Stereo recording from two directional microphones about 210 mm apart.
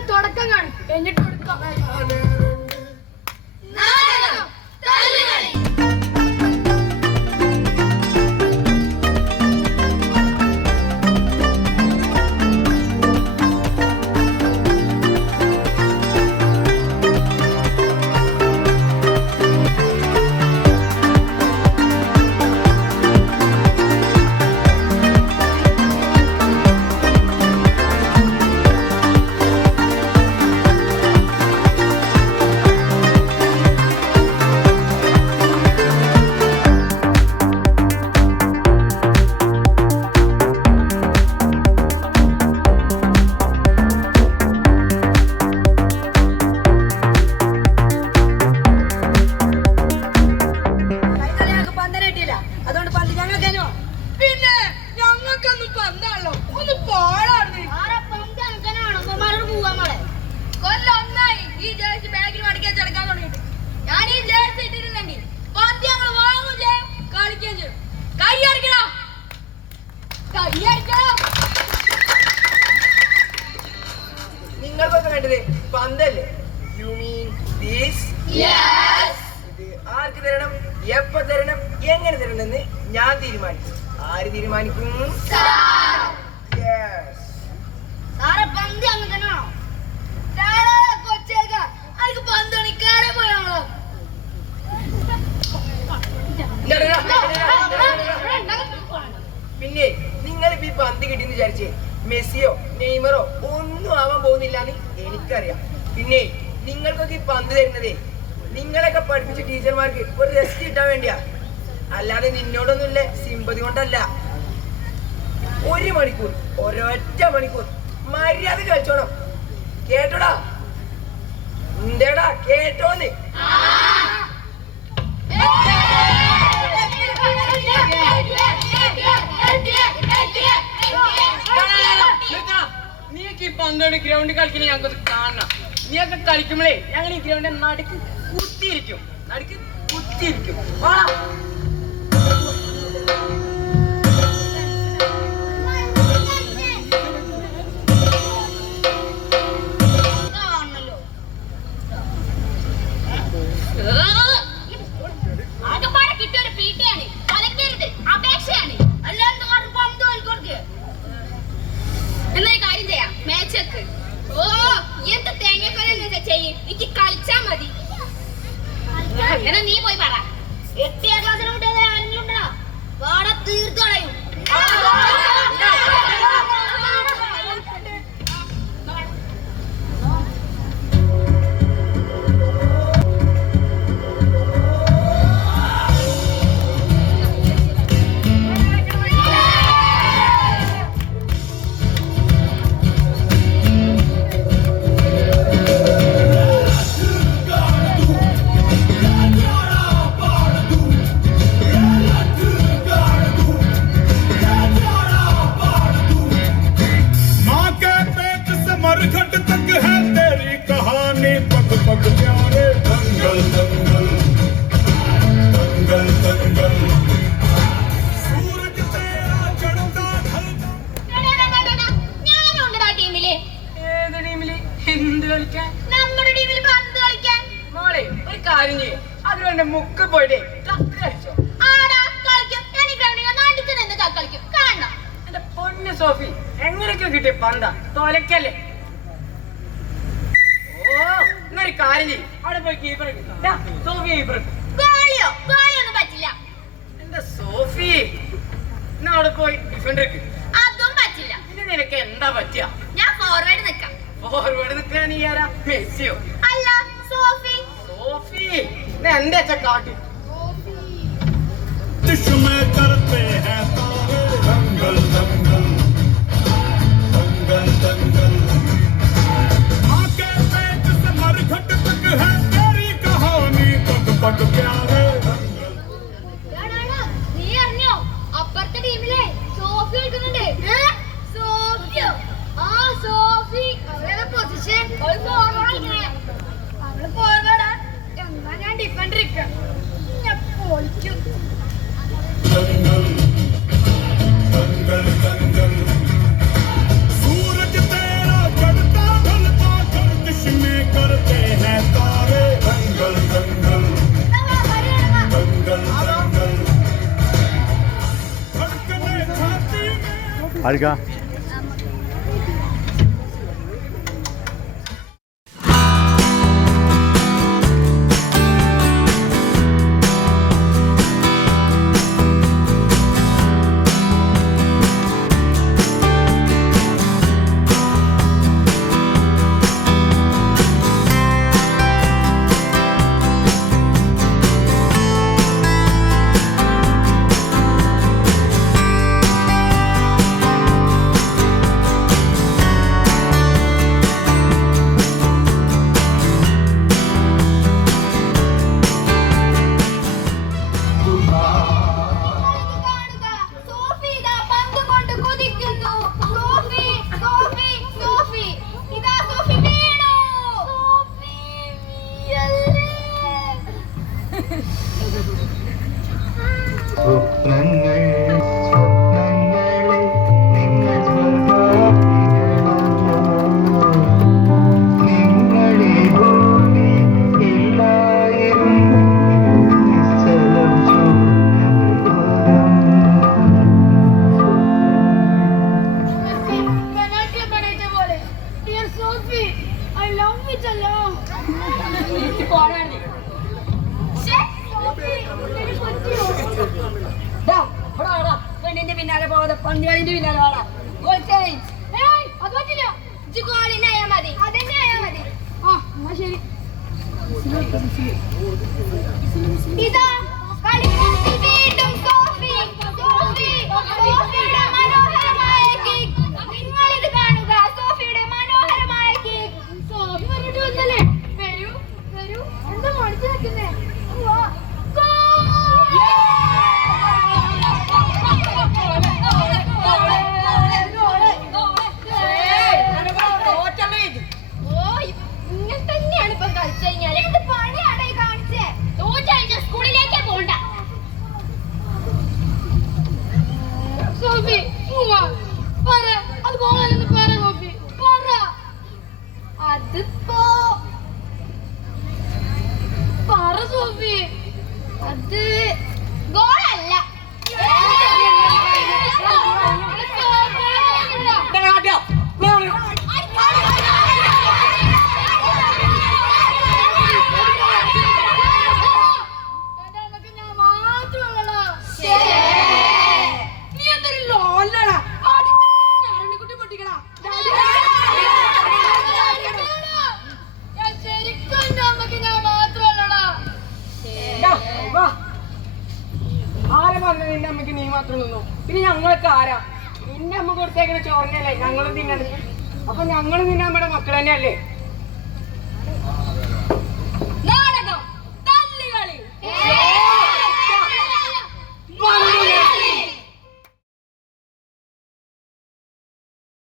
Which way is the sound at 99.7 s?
40° left (ahead or behind).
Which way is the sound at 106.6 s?
45° left (ahead or behind).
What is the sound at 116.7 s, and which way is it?
A man's voice, 40° left (ahead or behind).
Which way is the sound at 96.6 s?
40° left (ahead or behind).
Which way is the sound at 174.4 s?
40° left (ahead or behind).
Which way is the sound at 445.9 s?
50° left (ahead or behind).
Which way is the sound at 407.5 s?
50° left (ahead or behind).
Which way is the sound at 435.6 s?
50° left (ahead or behind).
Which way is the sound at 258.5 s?
40° left (ahead or behind).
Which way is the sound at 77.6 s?
40° left (ahead or behind).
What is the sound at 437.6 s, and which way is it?
Children playing, 50° left (ahead or behind).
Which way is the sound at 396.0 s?
50° left (ahead or behind).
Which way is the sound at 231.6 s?
40° left (ahead or behind).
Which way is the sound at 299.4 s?
40° left (ahead or behind).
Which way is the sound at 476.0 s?
50° left (ahead or behind).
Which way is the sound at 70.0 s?
40° left (ahead or behind).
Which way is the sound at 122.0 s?
45° left (ahead or behind).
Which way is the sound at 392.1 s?
55° left (ahead or behind).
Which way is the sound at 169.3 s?
40° left (ahead or behind).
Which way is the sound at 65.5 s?
40° left (ahead or behind).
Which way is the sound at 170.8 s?
40° left (ahead or behind).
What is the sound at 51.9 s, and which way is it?
Vehicle, 40° left (ahead or behind).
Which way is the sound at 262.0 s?
40° left (ahead or behind).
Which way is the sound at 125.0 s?
40° left (ahead or behind).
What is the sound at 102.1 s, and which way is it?
A man's voice, 45° left (ahead or behind).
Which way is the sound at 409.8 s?
50° left (ahead or behind).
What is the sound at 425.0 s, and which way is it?
Crowd, 55° left (ahead or behind).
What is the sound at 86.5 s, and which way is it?
Chop, 40° left (ahead or behind).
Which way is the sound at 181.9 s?
40° left (ahead or behind).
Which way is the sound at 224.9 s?
40° left (ahead or behind).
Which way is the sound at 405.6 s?
50° left (ahead or behind).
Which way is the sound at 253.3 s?
40° left (ahead or behind).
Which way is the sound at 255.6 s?
40° left (ahead or behind).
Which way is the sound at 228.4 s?
40° left (ahead or behind).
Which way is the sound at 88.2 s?
40° left (ahead or behind).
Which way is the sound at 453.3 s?
50° left (ahead or behind).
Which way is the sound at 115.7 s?
40° left (ahead or behind).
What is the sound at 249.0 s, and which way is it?
A man's voice, 40° left (ahead or behind).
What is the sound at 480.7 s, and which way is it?
Child singing, 50° left (ahead or behind).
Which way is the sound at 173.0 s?
40° left (ahead or behind).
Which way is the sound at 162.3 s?
40° left (ahead or behind).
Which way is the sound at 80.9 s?
40° left (ahead or behind).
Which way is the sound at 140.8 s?
40° left (ahead or behind).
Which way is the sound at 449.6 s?
55° left (ahead or behind).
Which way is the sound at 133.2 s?
40° left (ahead or behind).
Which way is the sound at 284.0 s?
40° left (ahead or behind).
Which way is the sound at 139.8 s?
40° left (ahead or behind).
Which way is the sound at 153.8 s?
40° left (ahead or behind).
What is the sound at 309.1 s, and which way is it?
Music, 40° left (ahead or behind).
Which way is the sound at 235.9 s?
40° left (ahead or behind).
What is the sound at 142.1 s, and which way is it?
Music, 40° left (ahead or behind).